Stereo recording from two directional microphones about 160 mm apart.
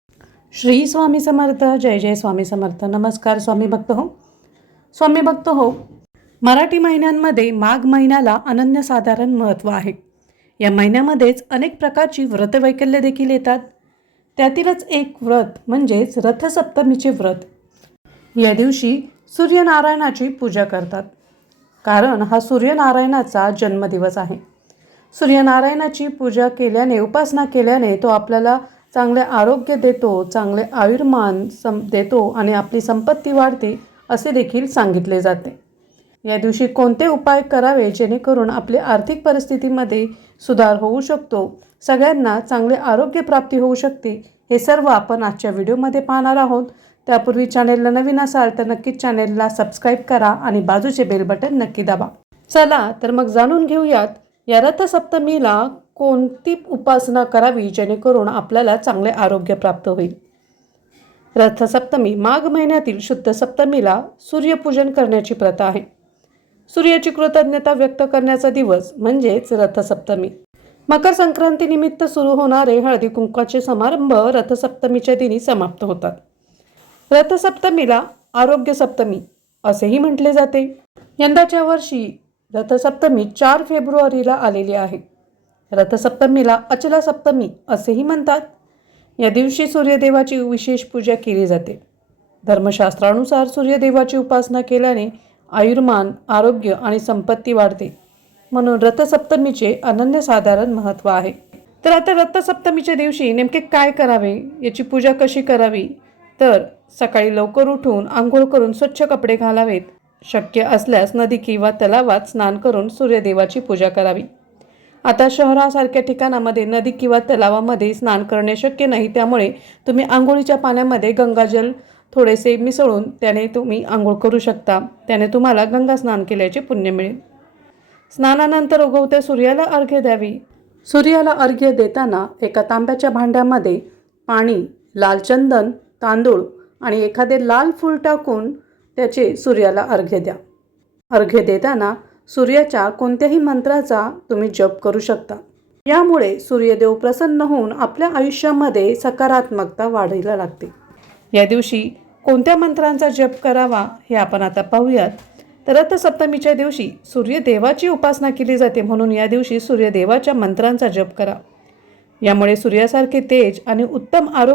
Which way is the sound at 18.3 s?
20° right (ahead or behind).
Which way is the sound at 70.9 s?
35° right (ahead or behind).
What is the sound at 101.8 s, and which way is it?
A woman's voice, 45° right (ahead or behind).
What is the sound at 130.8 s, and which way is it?
A woman's voice, 25° right (ahead or behind).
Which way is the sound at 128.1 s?
45° right (ahead or behind).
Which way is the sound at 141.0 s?
20° right (ahead or behind).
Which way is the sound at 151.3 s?
45° right (ahead or behind).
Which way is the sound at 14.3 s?
35° right (ahead or behind).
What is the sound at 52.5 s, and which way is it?
A woman's voice, 30° right (ahead or behind).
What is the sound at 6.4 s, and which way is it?
Speech, 45° right (ahead or behind).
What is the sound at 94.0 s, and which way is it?
Speech, 35° right (ahead or behind).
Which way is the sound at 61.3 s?
40° right (ahead or behind).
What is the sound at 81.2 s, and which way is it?
Speech, 30° right (ahead or behind).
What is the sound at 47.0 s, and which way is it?
A woman's voice, 20° right (ahead or behind).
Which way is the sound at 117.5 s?
40° right (ahead or behind).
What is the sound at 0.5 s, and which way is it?
A woman's voice, 25° right (ahead or behind).